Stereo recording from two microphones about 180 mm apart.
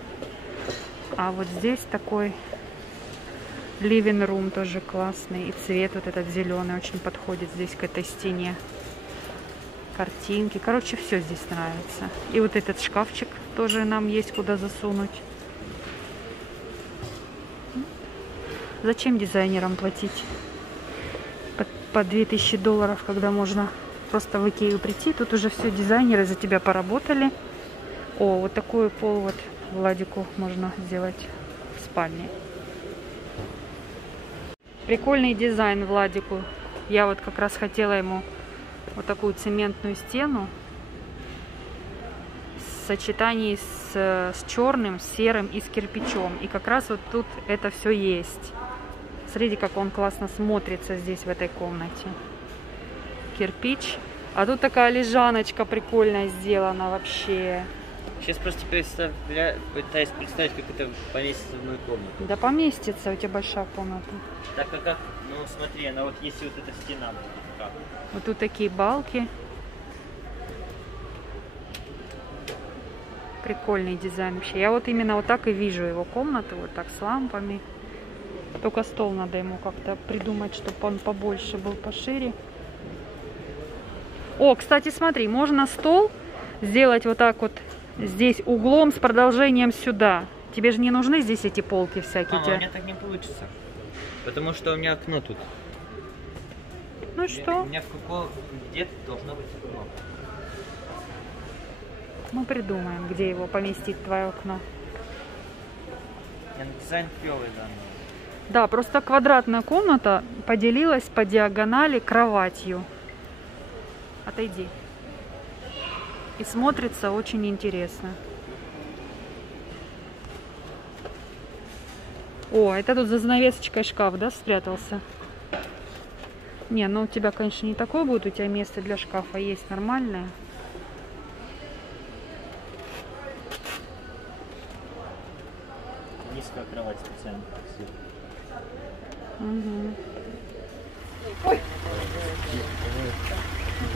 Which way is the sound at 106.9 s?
50° left (ahead or behind).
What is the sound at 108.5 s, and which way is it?
Speech, 10° right (ahead or behind).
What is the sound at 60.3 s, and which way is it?
Speech, 60° left (ahead or behind).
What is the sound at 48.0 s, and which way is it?
Speech, 10° left (ahead or behind).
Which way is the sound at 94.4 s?
90° left.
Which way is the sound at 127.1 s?
25° left (ahead or behind).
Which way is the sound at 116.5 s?
10° left (ahead or behind).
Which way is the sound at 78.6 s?
Centre (ahead or behind).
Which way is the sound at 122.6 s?
5° left (ahead or behind).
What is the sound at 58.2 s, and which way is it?
Speech, 45° left (ahead or behind).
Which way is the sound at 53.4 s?
5° left (ahead or behind).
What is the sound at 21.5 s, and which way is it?
Speech, 5° left (ahead or behind).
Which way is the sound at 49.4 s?
10° left (ahead or behind).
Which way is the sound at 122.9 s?
25° left (ahead or behind).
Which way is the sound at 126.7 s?
10° left (ahead or behind).